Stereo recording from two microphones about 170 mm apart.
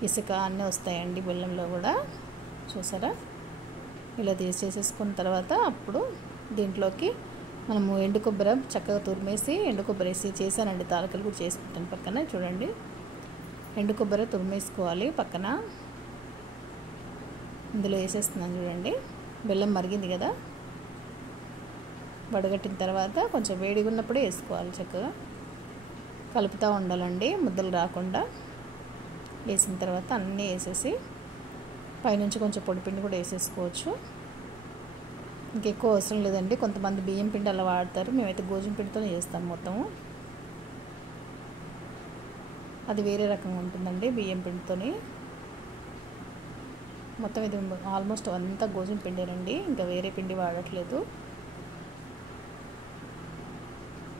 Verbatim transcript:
ఇసుక అన్నీ వస్తాయండి బెల్లంలో కూడా. చూసారా, ఇలా తీసేసేసుకున్న తర్వాత అప్పుడు దీంట్లోకి మనము ఎండు కొబ్బరి చక్కగా తురిమేసి ఎండు కొబ్బరి వేసి చేశానండి. తాలికలు కూడా చేసి పెట్టాను పక్కన. చూడండి, ఎండు కొబ్బరి తురిమేసుకోవాలి పక్కన. ఇందులో వేసేస్తున్నాను చూడండి. బెల్లం మరిగింది కదా, వడగట్టిన తర్వాత కొంచెం వేడిగా ఉన్నప్పుడే వేసుకోవాలి. చక్కగా కలుపుతూ ఉండాలండి, ముద్దలు రాకుండా. వేసిన తర్వాత అన్నీ వేసేసి పైనుంచి కొంచెం పొడిపిండి కూడా వేసేసుకోవచ్చు. ఇంకెక్కువ అవసరం లేదండి. కొంతమంది బియ్యం పిండి అలా వాడతారు, మేమైతే గోధుమ పిండితోనే చేస్తాం మొత్తము. అది వేరే రకంగా ఉంటుందండి బియ్యం పిండితోని. మొత్తం ఇది ఆల్మోస్ట్ అంతా గోధుమ పిండేనండి, ఇంకా వేరే పిండి వాడట్లేదు.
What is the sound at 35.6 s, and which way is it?
A woman's voice, 30° right (ahead or behind).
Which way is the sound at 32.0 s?
30° right (ahead or behind).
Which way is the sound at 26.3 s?
30° right (ahead or behind).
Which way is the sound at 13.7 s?
30° right (ahead or behind).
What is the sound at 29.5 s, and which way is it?
A woman's voice, 30° right (ahead or behind).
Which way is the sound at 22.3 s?
30° right (ahead or behind).